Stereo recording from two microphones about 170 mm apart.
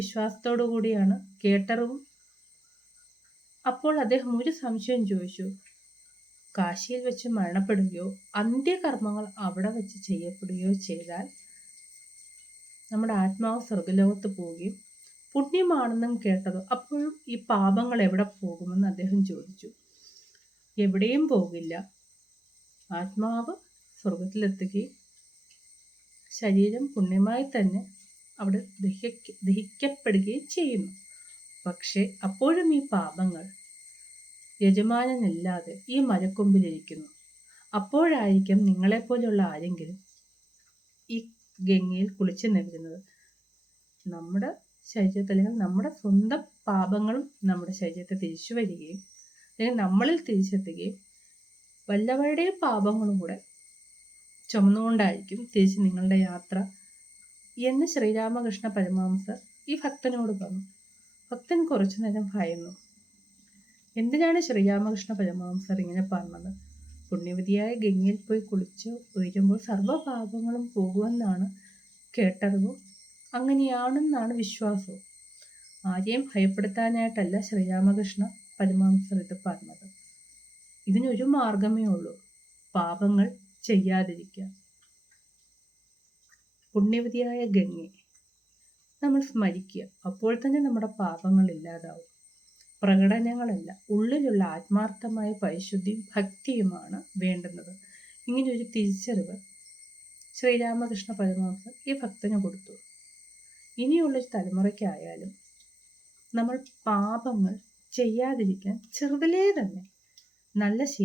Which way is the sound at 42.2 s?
10° left (ahead or behind).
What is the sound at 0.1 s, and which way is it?
Speech, 10° left (ahead or behind).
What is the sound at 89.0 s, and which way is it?
Speech, 5° left (ahead or behind).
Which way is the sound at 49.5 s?
5° left (ahead or behind).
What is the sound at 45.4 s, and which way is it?
Speech, 5° left (ahead or behind).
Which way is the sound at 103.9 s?
5° left (ahead or behind).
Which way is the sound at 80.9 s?
10° left (ahead or behind).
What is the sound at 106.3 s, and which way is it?
Speech, 5° left (ahead or behind).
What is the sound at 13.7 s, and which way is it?
Speech, 5° left (ahead or behind).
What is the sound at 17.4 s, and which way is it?
Speech, 10° left (ahead or behind).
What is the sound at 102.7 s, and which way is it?
Speech, 15° left (ahead or behind).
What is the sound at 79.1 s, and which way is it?
Speech, 20° left (ahead or behind).